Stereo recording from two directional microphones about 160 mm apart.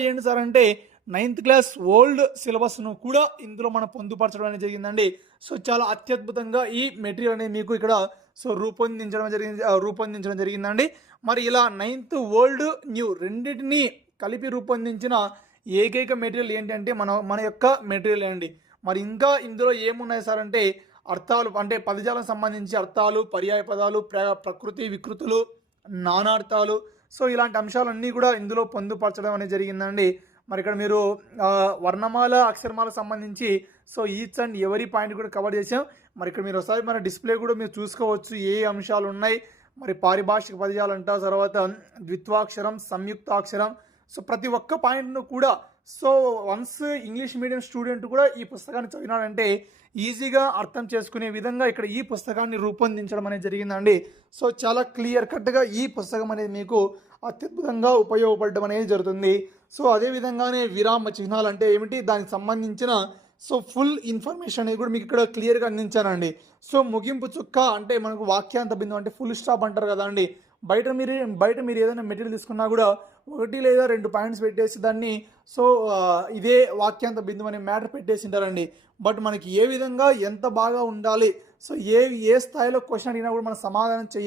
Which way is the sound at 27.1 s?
15° right (ahead or behind).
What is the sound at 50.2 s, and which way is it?
A man's voice, 20° right (ahead or behind).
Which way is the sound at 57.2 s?
10° right (ahead or behind).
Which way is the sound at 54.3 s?
30° right (ahead or behind).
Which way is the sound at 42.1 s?
20° right (ahead or behind).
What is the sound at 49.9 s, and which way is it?
Speech, 40° right (ahead or behind).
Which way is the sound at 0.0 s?
45° right (ahead or behind).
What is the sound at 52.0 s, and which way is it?
Speech, 40° right (ahead or behind).